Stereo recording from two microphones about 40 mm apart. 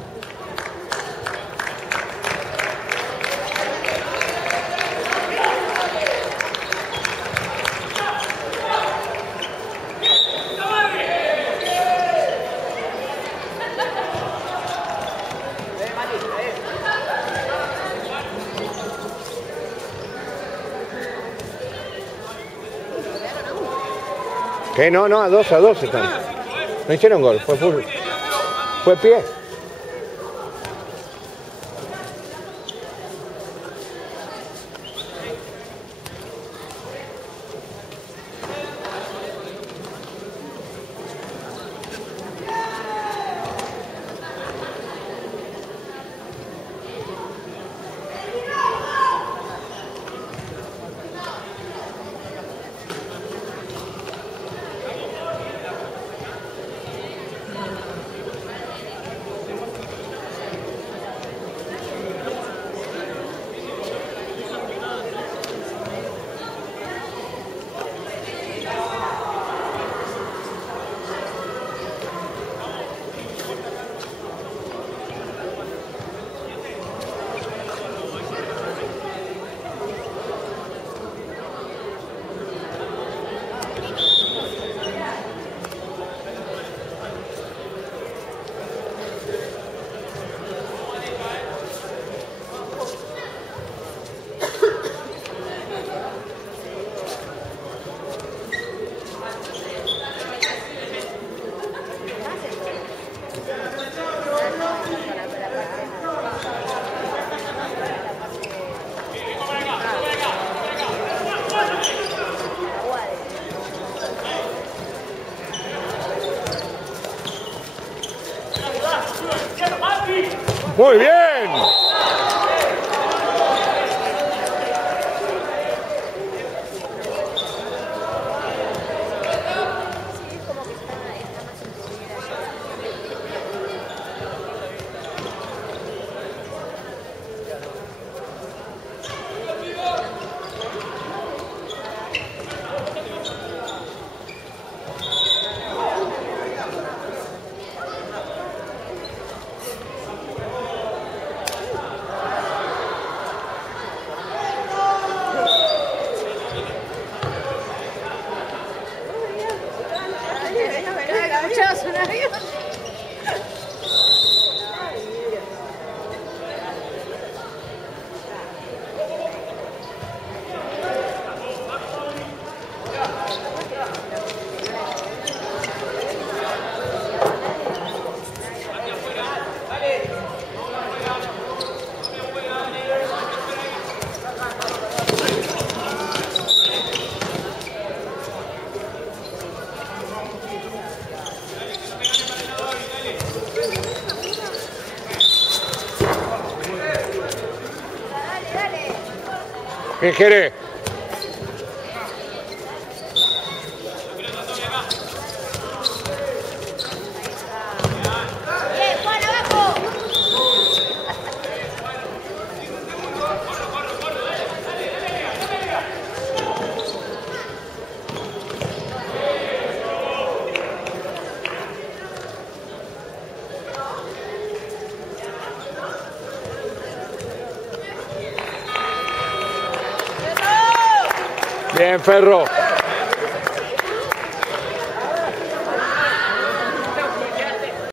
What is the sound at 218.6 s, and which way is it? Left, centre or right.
Basketball bounce, centre.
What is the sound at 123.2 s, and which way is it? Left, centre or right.
Basketball bounce, centre.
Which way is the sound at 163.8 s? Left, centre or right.
Centre.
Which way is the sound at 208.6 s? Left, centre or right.
Centre.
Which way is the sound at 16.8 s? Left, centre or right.
Centre.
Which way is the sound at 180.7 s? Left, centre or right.
Centre.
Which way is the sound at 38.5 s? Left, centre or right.
Centre.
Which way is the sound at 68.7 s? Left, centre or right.
Centre.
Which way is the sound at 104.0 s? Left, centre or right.
Centre.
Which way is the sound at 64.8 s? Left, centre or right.
Centre.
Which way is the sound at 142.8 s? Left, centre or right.
Centre.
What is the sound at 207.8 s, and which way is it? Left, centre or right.
Basketball bounce, centre.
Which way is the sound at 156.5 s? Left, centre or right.
Centre.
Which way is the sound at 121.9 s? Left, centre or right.
Centre.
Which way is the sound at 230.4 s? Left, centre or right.
Left.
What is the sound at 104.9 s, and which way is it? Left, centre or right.
Chatter, centre.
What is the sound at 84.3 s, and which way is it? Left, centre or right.
Basketball bounce, centre.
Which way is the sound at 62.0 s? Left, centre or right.
Centre.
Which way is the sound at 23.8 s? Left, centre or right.
Centre.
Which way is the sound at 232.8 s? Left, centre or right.
Centre.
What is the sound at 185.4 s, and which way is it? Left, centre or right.
Run, centre.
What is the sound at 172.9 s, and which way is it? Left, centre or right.
Basketball bounce, centre.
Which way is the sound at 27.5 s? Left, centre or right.
Centre.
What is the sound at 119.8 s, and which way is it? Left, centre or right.
Basketball bounce, centre.